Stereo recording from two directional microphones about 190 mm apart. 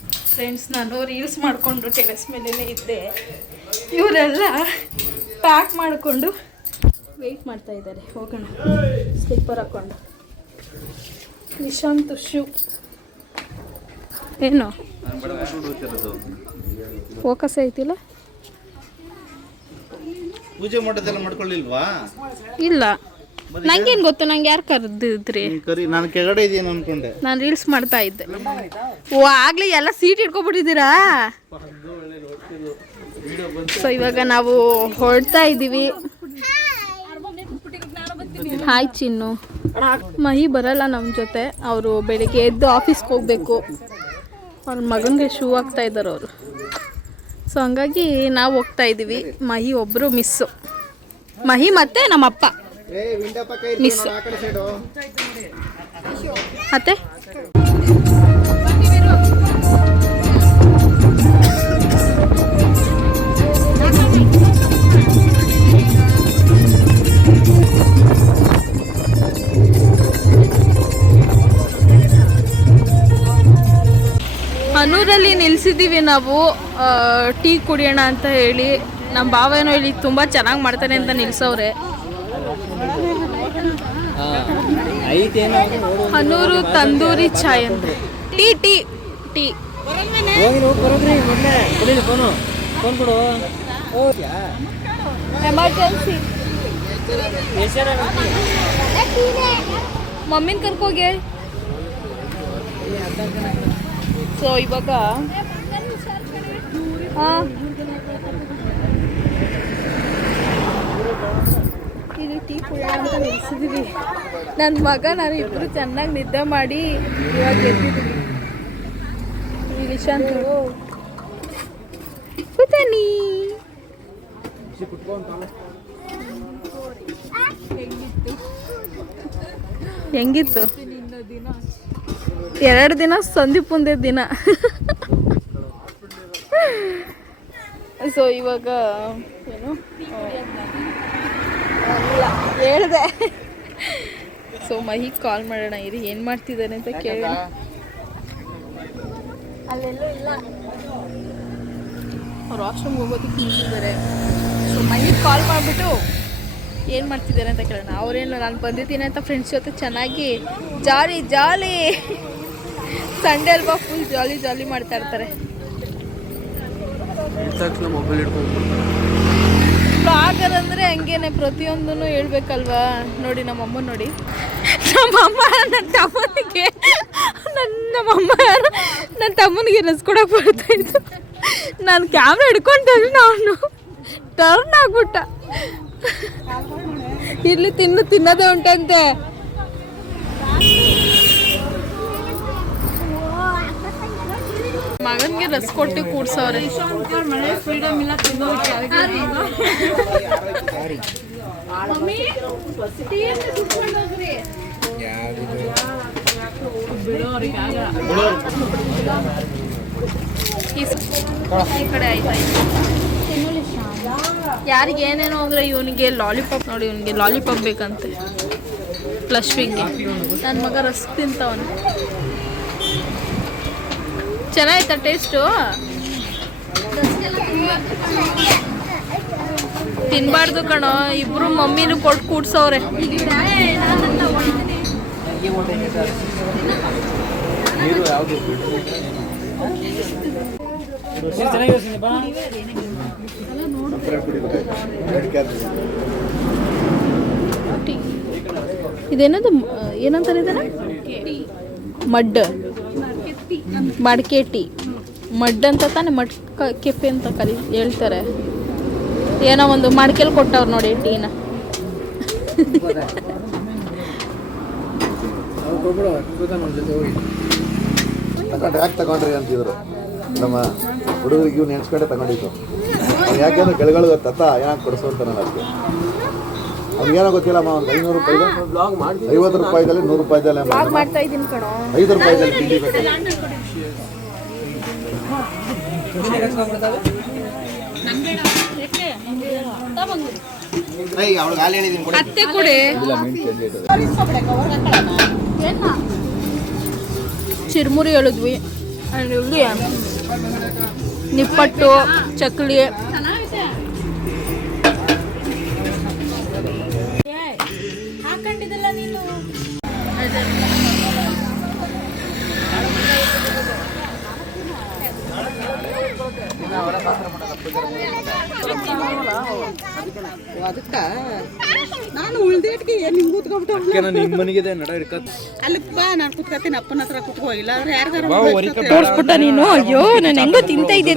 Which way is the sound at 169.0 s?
15° right (ahead or behind).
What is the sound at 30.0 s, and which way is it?
A woman's voice, 25° right (ahead or behind).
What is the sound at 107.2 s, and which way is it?
Speech, 10° right (ahead or behind).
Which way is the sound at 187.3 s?
20° left (ahead or behind).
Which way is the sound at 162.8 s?
5° right (ahead or behind).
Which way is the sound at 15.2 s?
25° right (ahead or behind).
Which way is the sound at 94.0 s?
45° left (ahead or behind).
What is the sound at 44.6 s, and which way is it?
Speech, 15° left (ahead or behind).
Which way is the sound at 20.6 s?
70° right (ahead or behind).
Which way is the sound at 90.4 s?
35° left (ahead or behind).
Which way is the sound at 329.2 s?
10° right (ahead or behind).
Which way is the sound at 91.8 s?
25° left (ahead or behind).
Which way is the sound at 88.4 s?
15° right (ahead or behind).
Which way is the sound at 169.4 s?
40° right (ahead or behind).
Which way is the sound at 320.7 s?
50° left (ahead or behind).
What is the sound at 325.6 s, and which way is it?
Speech, 50° right (ahead or behind).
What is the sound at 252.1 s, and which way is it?
Speech, 5° right (ahead or behind).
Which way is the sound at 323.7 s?
25° left (ahead or behind).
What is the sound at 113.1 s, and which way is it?
Speech, 30° right (ahead or behind).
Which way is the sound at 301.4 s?
5° left (ahead or behind).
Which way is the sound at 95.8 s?
10° right (ahead or behind).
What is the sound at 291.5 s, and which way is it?
A man's voice, 45° right (ahead or behind).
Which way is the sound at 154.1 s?
20° left (ahead or behind).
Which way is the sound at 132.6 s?
10° right (ahead or behind).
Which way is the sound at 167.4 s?
15° right (ahead or behind).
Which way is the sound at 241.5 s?
40° left (ahead or behind).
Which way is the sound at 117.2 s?
55° left (ahead or behind).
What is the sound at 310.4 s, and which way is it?
Vehicle, 60° right (ahead or behind).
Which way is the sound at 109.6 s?
50° left (ahead or behind).